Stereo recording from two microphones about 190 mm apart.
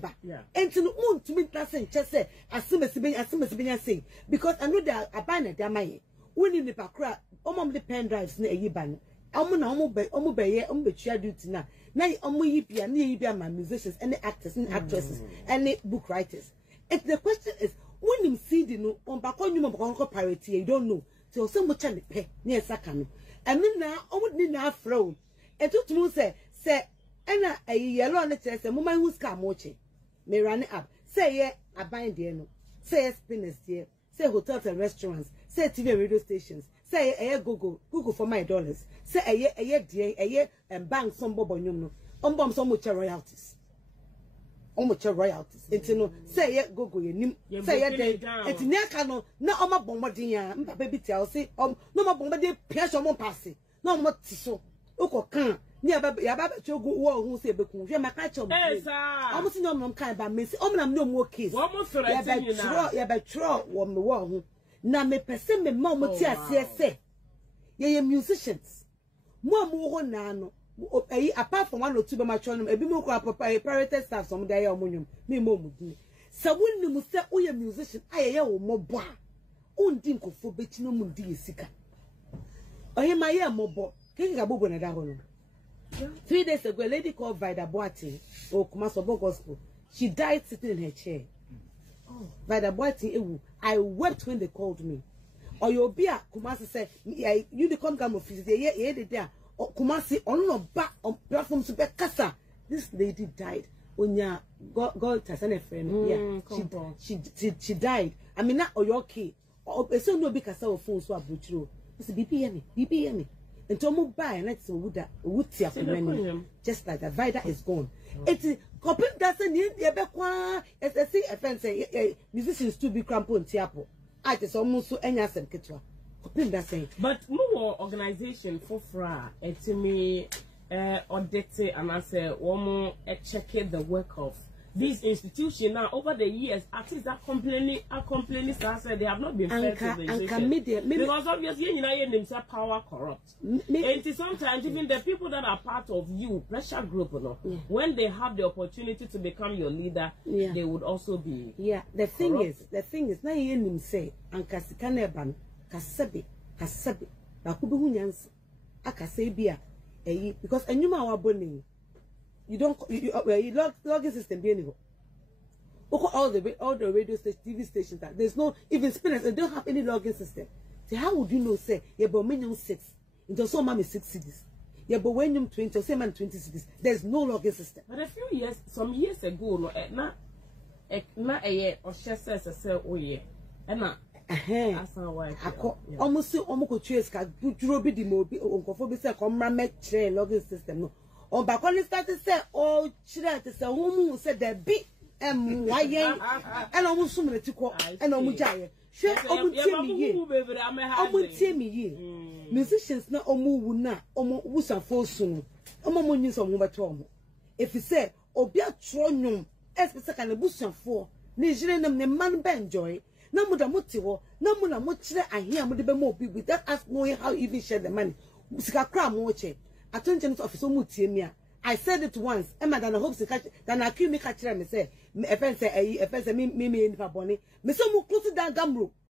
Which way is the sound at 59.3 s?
Centre (ahead or behind).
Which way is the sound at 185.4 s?
Centre (ahead or behind).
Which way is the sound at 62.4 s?
20° left (ahead or behind).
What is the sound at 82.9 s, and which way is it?
A woman's voice, centre (ahead or behind).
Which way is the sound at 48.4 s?
Centre (ahead or behind).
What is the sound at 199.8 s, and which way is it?
Speech, centre (ahead or behind).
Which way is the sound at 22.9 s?
Centre (ahead or behind).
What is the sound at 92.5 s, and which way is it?
Speech, centre (ahead or behind).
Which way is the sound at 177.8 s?
20° left (ahead or behind).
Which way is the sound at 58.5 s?
20° left (ahead or behind).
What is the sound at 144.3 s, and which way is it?
Speech, 20° left (ahead or behind).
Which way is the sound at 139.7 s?
Centre (ahead or behind).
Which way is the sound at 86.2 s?
Centre (ahead or behind).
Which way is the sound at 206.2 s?
Centre (ahead or behind).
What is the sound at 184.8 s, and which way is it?
A man's voice, 20° left (ahead or behind).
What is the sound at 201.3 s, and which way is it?
Speech, centre (ahead or behind).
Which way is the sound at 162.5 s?
Centre (ahead or behind).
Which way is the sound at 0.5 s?
Centre (ahead or behind).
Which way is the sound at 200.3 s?
20° left (ahead or behind).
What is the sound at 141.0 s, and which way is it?
Speech, 20° left (ahead or behind).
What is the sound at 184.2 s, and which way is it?
Speech, centre (ahead or behind).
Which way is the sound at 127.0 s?
20° left (ahead or behind).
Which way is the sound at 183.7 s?
20° left (ahead or behind).